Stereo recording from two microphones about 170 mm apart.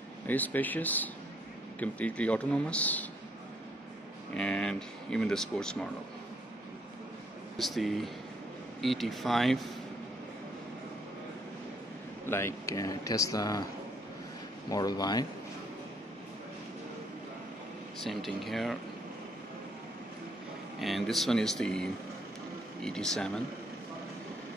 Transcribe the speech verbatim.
Very spacious, completely autonomous, and even the sports model. This is the E T five, like uh, Tesla Model Y. Same thing here. And this one is the E T seven.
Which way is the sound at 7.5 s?
Centre (ahead or behind).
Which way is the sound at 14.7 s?
20° left (ahead or behind).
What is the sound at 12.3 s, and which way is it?
Speech, 15° left (ahead or behind).